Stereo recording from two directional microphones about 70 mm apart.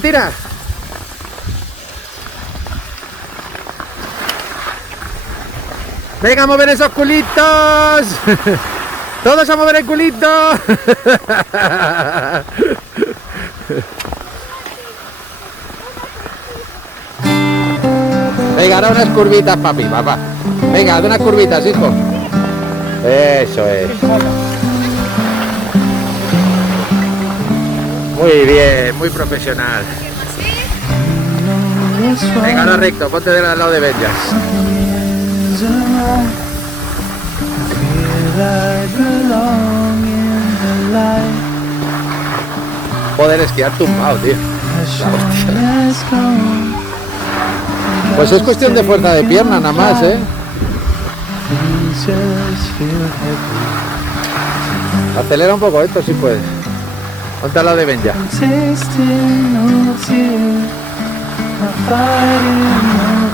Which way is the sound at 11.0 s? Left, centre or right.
Left.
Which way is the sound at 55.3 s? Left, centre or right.
Left.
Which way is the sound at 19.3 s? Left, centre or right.
Left.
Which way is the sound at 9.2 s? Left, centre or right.
Left.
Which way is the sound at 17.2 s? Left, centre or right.
Centre.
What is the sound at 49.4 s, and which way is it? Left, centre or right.
Speech, left.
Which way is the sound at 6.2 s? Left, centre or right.
Left.